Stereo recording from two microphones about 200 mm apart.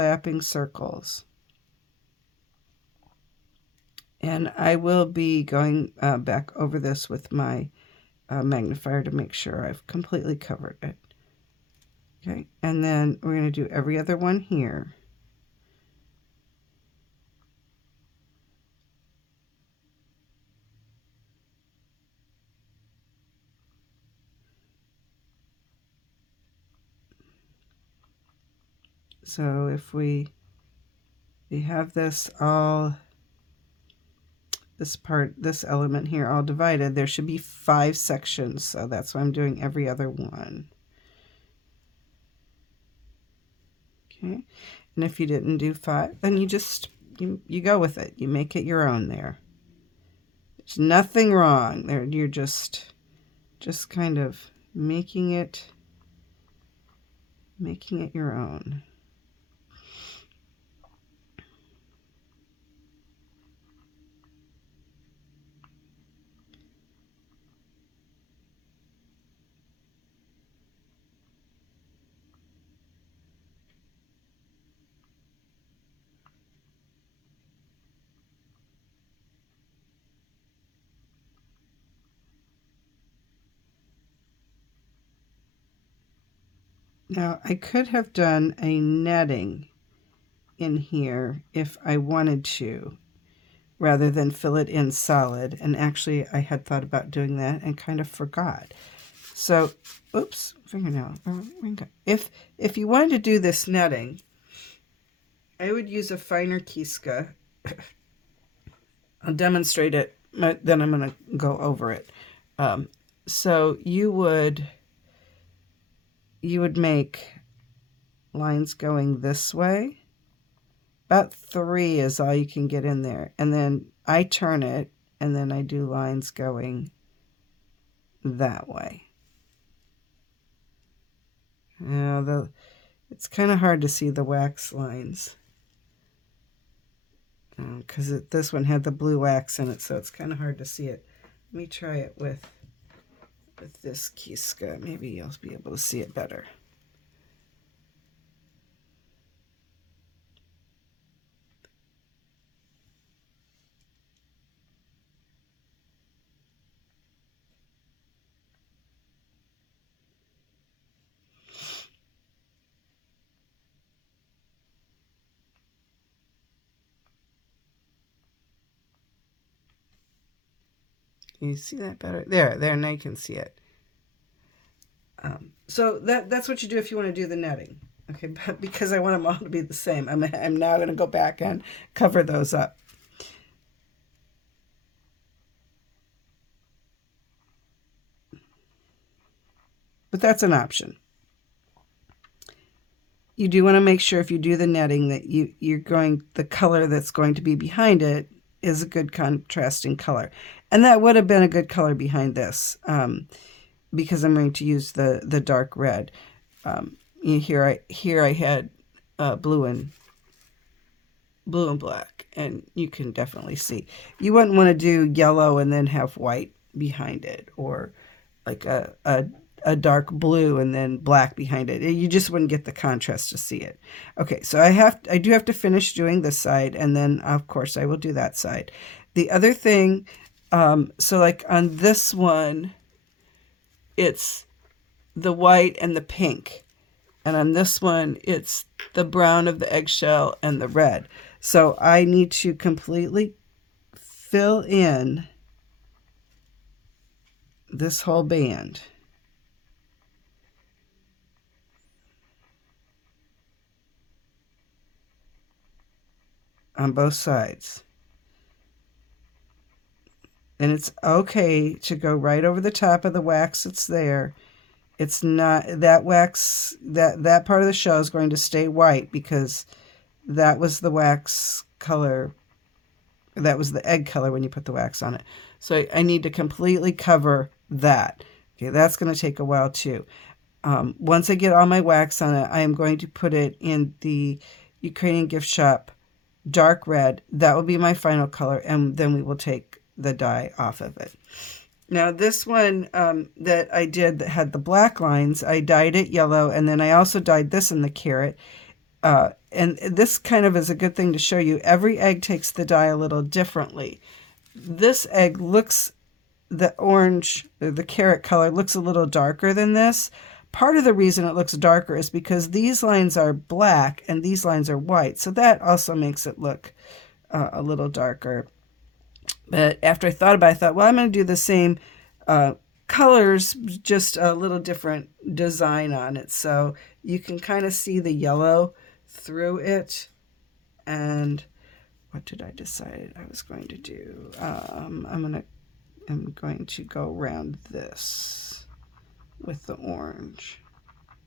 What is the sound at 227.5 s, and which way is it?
Speech, 35° left (ahead or behind).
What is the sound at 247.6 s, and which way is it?
Speech, 30° left (ahead or behind).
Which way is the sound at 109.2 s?
50° left (ahead or behind).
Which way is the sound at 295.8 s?
30° left (ahead or behind).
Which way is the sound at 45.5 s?
30° left (ahead or behind).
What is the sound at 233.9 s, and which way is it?
Speech, 30° left (ahead or behind).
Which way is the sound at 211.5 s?
30° left (ahead or behind).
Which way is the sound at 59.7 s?
20° left (ahead or behind).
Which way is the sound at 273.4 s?
30° left (ahead or behind).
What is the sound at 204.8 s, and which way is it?
Speech, 35° left (ahead or behind).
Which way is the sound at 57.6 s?
25° left (ahead or behind).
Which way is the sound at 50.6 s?
25° left (ahead or behind).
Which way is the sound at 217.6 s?
15° left (ahead or behind).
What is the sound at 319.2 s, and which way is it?
Speech, 35° left (ahead or behind).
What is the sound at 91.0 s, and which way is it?
A woman's voice, 30° left (ahead or behind).